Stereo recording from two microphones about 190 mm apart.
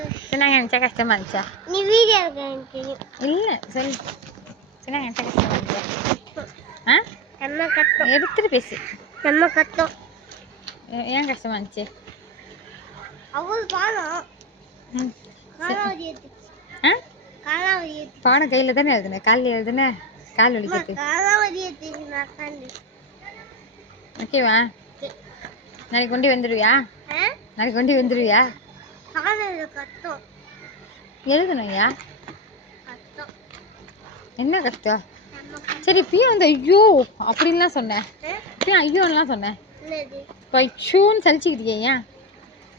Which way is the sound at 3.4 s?
90° left.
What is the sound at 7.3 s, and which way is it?
Speech, 15° left (ahead or behind).